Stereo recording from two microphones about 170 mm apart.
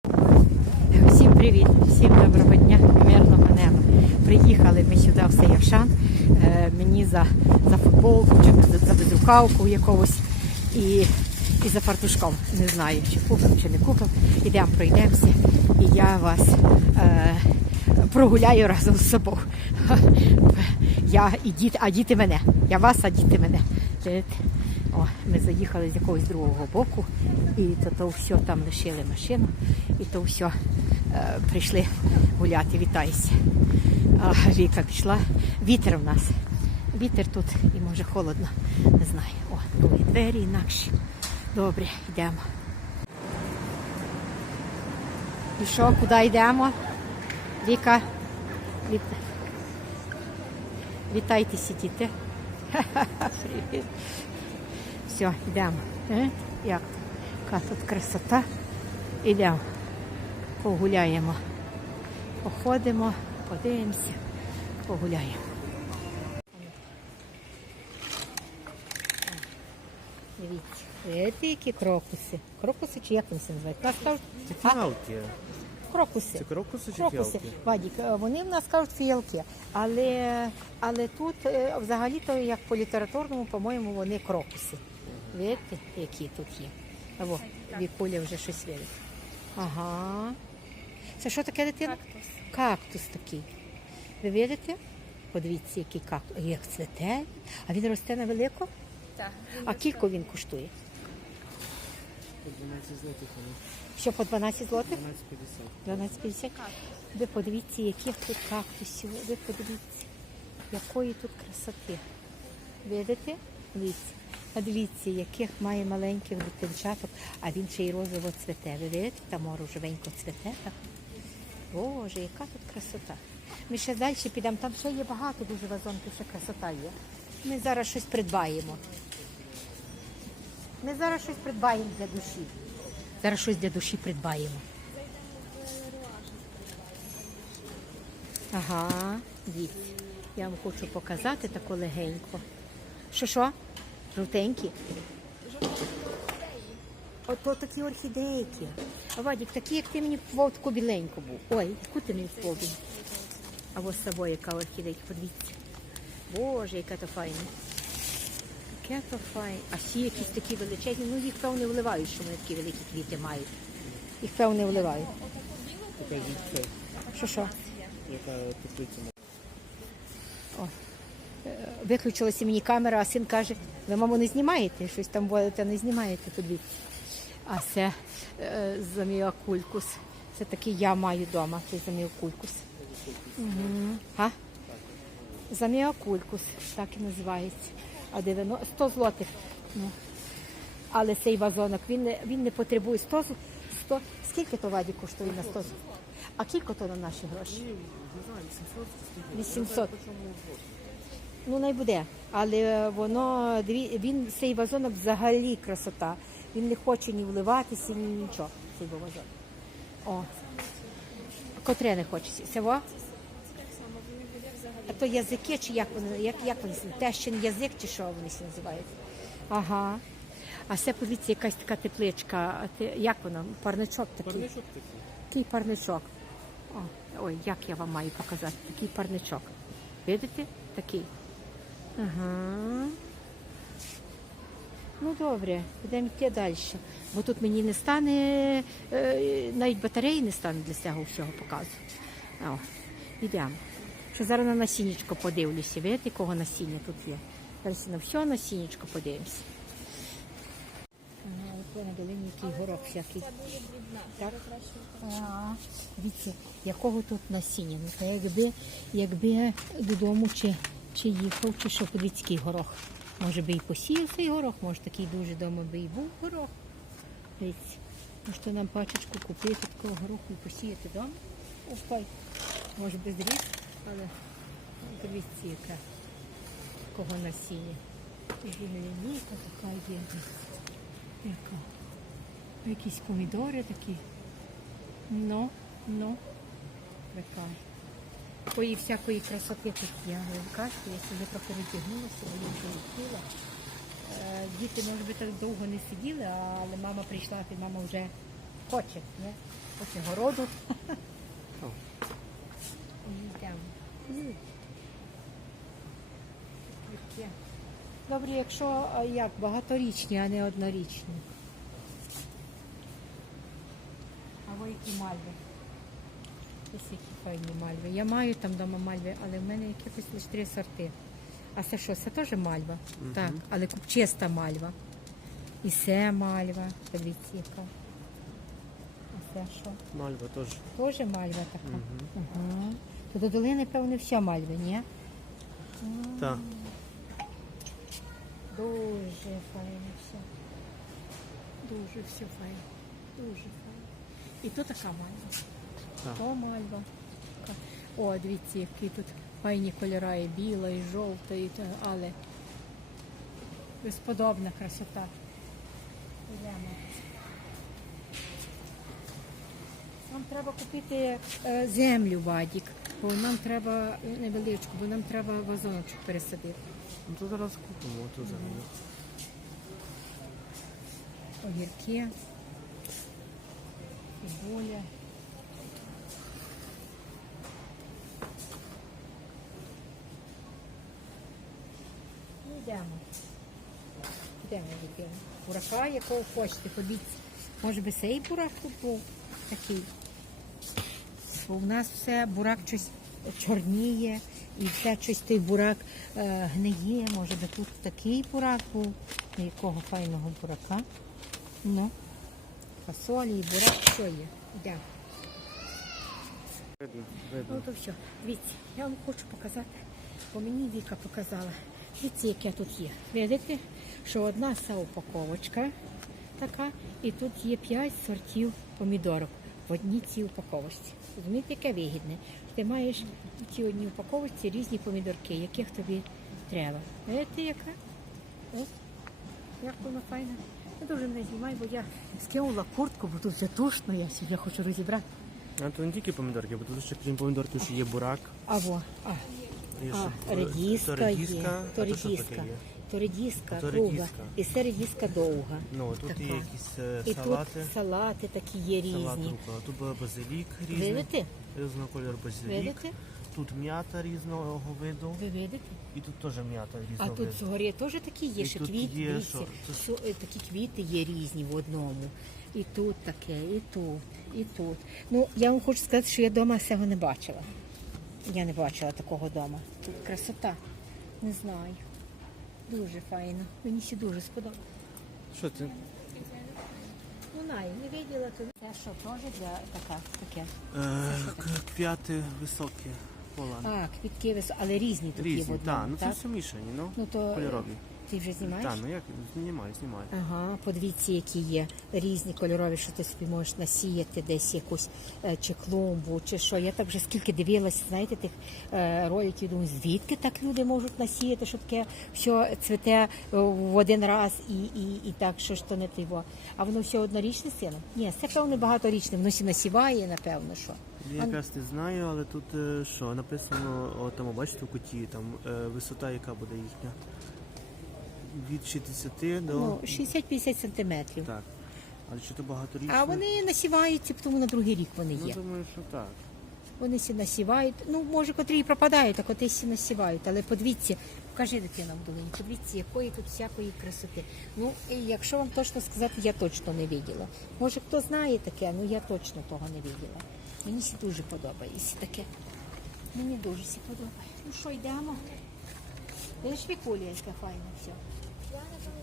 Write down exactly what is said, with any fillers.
Всім привіт, всім доброго дня, мирного неба. Приїхали ми сюди в Саявшан, мені за, за футболку, чи за безрукавку якогось і, і за фартушком. Не знаю, чи купив, чи не купив. Ідемо, пройдемося і я вас е, прогуляю разом з собою. Я і діти, а діти мене. Я вас, а діти мене. О, ми заїхали з якогось другого боку, і то, то все, там лишили машину, і то все е, прийшли гуляти, вітаюся. А Віка пішла, вітер в нас, вітер тут і може холодно, не знаю. О, були двері інакші. Добре, йдемо. І що, куди йдемо? Віка, віт... вітайтеся, діти. Привіт. Все, йдемо. Е? Як? Яка тут красота. Йдемо. Погуляємо. Походимо, подивимося, погуляємо. Дивіться, це які крокуси. Крокуси чи як вони називають? Це фіалки. Крокуси. Це крокуси чи крокуси. Фіалки? Вадік, вони в нас кажуть фіалки, але, але тут взагалі-то, як по літературному, по-моєму, вони крокуси. Видите, які тут є? Або Вікуля вже щось видить. Ага. Це що таке, дитина? Кактус. Кактус такий. Ви видите? Подивіться, який кактус. Як цвете. А він росте на велико? Так. А кілько він коштує? По дванадцять злотих. Що, по дванадцять злотих? дванадцять п'ятдесят. дванадцять п'ятдесят? Ви подивіться, яких тут кактусів. Ви подивіться, якої тут красоти. Видите? Дивіться. А дивіться, яких має маленьких дитинчаток, а він ще й розово цвете. Ви видите, там рожевенько цвете. Так? Боже, яка тут красота. Ми ще далі підемо, там ще є багато дуже вазонків, ще красота є. Ми зараз щось придбаємо. Ми зараз щось придбаємо для душі. Зараз щось для душі придбаємо. Ага, дивіться. Я вам хочу показати таку легенько. Що-що? Жовтенькі? Ото такі орхідейки. Вадік, такі, як ти мені купував, таку біленьку був. Ой, яку ти мені купував? А ось з собою яка орхідейка, подивіться. Боже, яке то файне. Яке то файне. А всі якісь такі величезні, ну їх певно вливають, що вони такі великі квіти мають. Їх певно вливають. Що-що? О. Виключилася мені камера, а син каже, ви, мамо, не знімаєте? Щось там будете, не знімаєте, подивіться. А це е, заміокулькус. Це такий я маю вдома, цей заміокулькус. Угу. А? Заміокулькус, так і називається. А дев'яносто, сто злотих. Ну. Але цей вазонок, він не, він не потребує сто, сто. Скільки то, Ваді, коштує на сто злотих? А скільки то на наші гроші? вісімсот. Ну, не буде, але воно, він, цей вазонок взагалі красота. Він не хоче ні вливатися, ні нічого, цей вазонок. О, котре не хочеться. Це во? А то язики, чи як вони, як, як вони, тещин язик, чи що вони всі називають? Ага. А це, подивіться, якась така тепличка, як вона, парничок такий? Парничок такий. Такий парничок. О, ой, як я вам маю показати, такий парничок. Видите? Такий. Ага. Ну, добре, будемо йти далі. Бо тут мені не стане, навіть батареї не стане для цього всього показу. О, йдемо. Що зараз на насіннячко подивлюся. Видите, якого насіння тут є? Зараз на все насіннячко подивимося. Ага, от на долині який горох всякий. Так? А, дивіться, якого тут насіння. Ну, та якби, якби додому чи... Чи їхав, чи що, подивіться, який горох. Може би і посіяв цей горох, може такий дуже вдома би і був горох. Дивіться, можете нам пачечку купити такого гороху і посіяти вдома. Ой, може без різ, але дивіться, яка такого насіння. Земляніка така є. Яка. Якісь помідори такі. Ну, ну, така. Такої всякої красоти тут є. Кажете, я собі трохи розтягнулася, бо я вже відкрила. Діти, може би, так довго не сиділи, але мама прийшла, і мама вже хоче, не? Хоче городу. Йдемо. Добре, якщо як, багаторічні, а не однорічні. А ви які мальви? Ось які файні мальви. Я маю там вдома мальви, але в мене якихось лише три сорти. А це що? Це теж мальва? Угу. Так, але купчиста мальва. І це мальва. Подивіться, яка. А це що? Мальва теж. Теж мальва така? Угу. Угу. То до долини, певно, все мальви, ні? Так. Дуже файно все. Дуже все файно. Дуже файно. І то така мальва. Так. То мальва. О, дивіться, які тут файні кольори, і біла, і жовта, і то, але безподобна красота. Йдемо. Нам треба купити е, землю, Вадік, бо нам треба невеличку, бо нам треба вазоночок пересадити. Ну то зараз купимо ту землю. Огірки, цибуля. Йдемо. Йдемо, йдемо. Бурака, якого хочете, подивіться. Може би цей бурак тут був такий. Бо в нас все, бурак щось чорніє, і все щось той бурак е, гниє. Може би тут такий бурак був. Якого файного бурака. Ну, фасолі і бурак, що є. Йдемо. Видно, видно. Ну то все, дивіться, я вам хочу показати, бо мені Віка показала. Дивіться, яке тут є. Видите, що одна ця упаковочка така, і тут є п'ять сортів помідорок в одній цій упаковочці. Розумієте, яке вигідне? Ти маєш в цій одній упаковочці різні помідорки, яких тобі треба. Видите, яка? Ось, як вона файна. Я дуже не знімаю, бо я скинула куртку, бо тут все тушно, я сьогодні хочу розібрати. А то не тільки помідорки, бо тут ще крім помідорки, що є бурак. А во, а. А, редіска, то редіска є, то редіска, то редіска кругла, і це редіска довга. Ну, тут така. Є якісь салати. І тут салати такі є різні. Салат, тут базилік різний. Видите? Різного кольору базилік. Видите? Тут м'ята різного виду. Ви видите? І тут теж м'ята різного виду. А тут згорі теж такі є, ще квіти, є, що, що, такі квіти є різні в одному. І тут таке, і тут, і тут. Ну, я вам хочу сказати, що я вдома цього не бачила. Я не бачила такого вдома. Тут красота. Не знаю. Дуже файно. Мені ще дуже сподобалося. Що ти? Ну, знаю, не виділа. То... Це що, теж для така, таке? Е, квіти високі. Полан. А, квітки високі, але різні тут різні, є в одному, так? Ну, це все мішані, ну, ну то... кольорові. Ти вже знімаєш? Так, ну як, знімаю, знімаю. Ага, подивіться, які є різні кольорові, що ти собі можеш насіяти десь якусь, чи клумбу, чи що. Я так вже скільки дивилася, знаєте, тих е, роликів, думаю, звідки так люди можуть насіяти, що таке все цвіте в один раз і, і, і так, що ж то не тиво. А воно все однорічне сином? Ні, це, певно, багаторічне, воно всі насіває, напевно, що. Я якраз не знаю, але тут, що, написано, о, там, бачите, в куті, там, е, висота, яка буде їхня. Від шістдесят до... Ну, шістдесят-п'ятдесят сантиметрів. Так. Але чи то багаторічне? А вони насіваються, тому на другий рік вони є. Ну, думаю, що так. Вони всі насівають. Ну, може, котрі і пропадають, а котрі всі насівають. Але подивіться, покажи дитинам в долині, подивіться, якої тут всякої красоти. Ну, і якщо вам точно сказати, я точно не бачила. Може, хто знає таке, ну я точно того не бачила. Мені всі дуже подобається таке. Мені дуже всі подобається. Ну що, йдемо? Видиш, Вікулія, яка файна все.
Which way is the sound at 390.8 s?
40° right (ahead or behind).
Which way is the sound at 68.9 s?
15° right (ahead or behind).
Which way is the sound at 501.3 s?
40° left (ahead or behind).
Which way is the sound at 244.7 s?
5° left (ahead or behind).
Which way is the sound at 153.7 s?
15° left (ahead or behind).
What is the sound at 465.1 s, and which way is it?
Speech, 55° right (ahead or behind).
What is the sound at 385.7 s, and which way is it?
Speech, 55° left (ahead or behind).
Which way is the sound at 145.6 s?
35° right (ahead or behind).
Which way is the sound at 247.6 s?
10° right (ahead or behind).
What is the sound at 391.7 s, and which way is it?
Speech, 80° left.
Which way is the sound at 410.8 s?
15° right (ahead or behind).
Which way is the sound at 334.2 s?
45° left (ahead or behind).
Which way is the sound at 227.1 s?
5° right (ahead or behind).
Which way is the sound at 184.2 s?
Centre (ahead or behind).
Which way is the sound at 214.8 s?
Centre (ahead or behind).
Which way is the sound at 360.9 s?
40° left (ahead or behind).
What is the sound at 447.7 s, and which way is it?
A woman's voice, 40° right (ahead or behind).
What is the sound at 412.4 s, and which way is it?
Speech, 30° right (ahead or behind).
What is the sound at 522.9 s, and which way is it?
Speech, 65° left (ahead or behind).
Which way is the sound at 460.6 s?
50° right (ahead or behind).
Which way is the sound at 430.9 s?
10° right (ahead or behind).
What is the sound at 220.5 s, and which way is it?
Speech, centre (ahead or behind).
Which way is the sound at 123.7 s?
Centre (ahead or behind).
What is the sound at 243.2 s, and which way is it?
A woman's voice, 10° right (ahead or behind).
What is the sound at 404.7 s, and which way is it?
Speech, 75° left (ahead or behind).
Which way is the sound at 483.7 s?
55° left (ahead or behind).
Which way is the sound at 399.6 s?
40° left (ahead or behind).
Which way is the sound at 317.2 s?
55° left (ahead or behind).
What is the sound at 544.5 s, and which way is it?
Speech, 35° left (ahead or behind).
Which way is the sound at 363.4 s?
65° left (ahead or behind).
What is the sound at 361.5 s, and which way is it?
Speech, 65° left (ahead or behind).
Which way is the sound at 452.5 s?
40° right (ahead or behind).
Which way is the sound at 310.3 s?
60° left (ahead or behind).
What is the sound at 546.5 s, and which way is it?
Speech, 40° left (ahead or behind).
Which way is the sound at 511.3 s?
5° left (ahead or behind).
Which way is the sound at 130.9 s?
Centre (ahead or behind).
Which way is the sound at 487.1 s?
50° left (ahead or behind).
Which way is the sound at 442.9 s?
40° right (ahead or behind).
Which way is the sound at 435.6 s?
10° right (ahead or behind).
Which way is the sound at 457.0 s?
35° right (ahead or behind).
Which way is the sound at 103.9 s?
Centre (ahead or behind).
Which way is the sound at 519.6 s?
40° left (ahead or behind).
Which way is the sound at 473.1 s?
65° right (ahead or behind).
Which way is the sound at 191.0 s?
10° right (ahead or behind).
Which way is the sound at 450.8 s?
35° right (ahead or behind).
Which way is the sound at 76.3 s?
Centre (ahead or behind).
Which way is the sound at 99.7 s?
5° left (ahead or behind).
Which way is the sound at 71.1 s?
60° right (ahead or behind).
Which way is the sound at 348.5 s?
70° left (ahead or behind).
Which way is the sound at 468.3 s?
50° right (ahead or behind).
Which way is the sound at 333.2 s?
50° left (ahead or behind).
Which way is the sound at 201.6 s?
Centre (ahead or behind).